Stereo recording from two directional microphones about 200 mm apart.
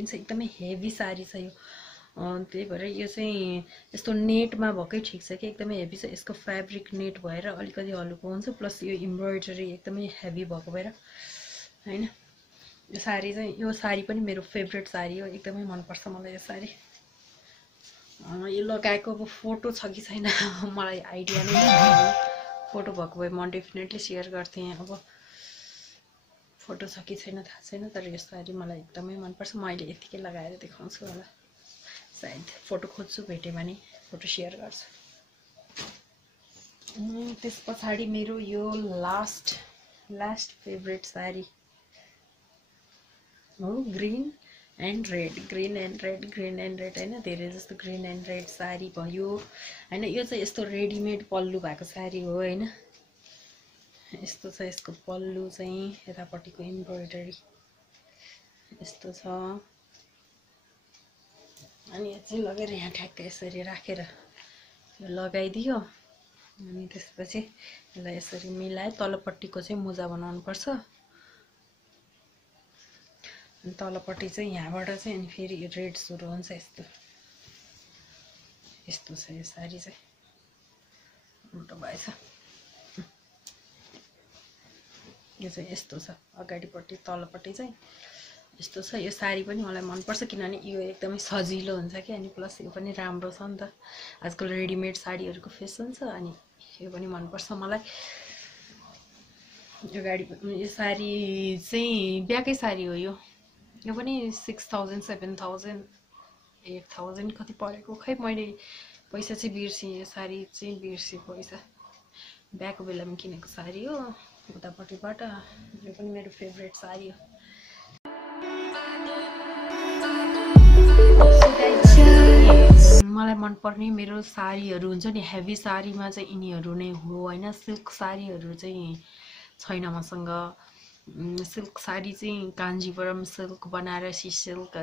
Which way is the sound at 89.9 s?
5° right (ahead or behind).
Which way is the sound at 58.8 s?
Centre (ahead or behind).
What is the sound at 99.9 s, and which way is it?
Speech, 5° right (ahead or behind).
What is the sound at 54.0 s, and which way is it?
Speech, 5° right (ahead or behind).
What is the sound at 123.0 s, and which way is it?
A woman's voice, centre (ahead or behind).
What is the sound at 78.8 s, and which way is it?
Speech, 5° right (ahead or behind).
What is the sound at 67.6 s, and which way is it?
Speech, 5° right (ahead or behind).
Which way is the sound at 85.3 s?
5° right (ahead or behind).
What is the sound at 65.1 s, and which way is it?
Speech, centre (ahead or behind).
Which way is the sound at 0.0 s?
5° right (ahead or behind).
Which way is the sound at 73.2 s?
5° right (ahead or behind).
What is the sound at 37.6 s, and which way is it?
Speech, 20° right (ahead or behind).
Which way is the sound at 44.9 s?
5° right (ahead or behind).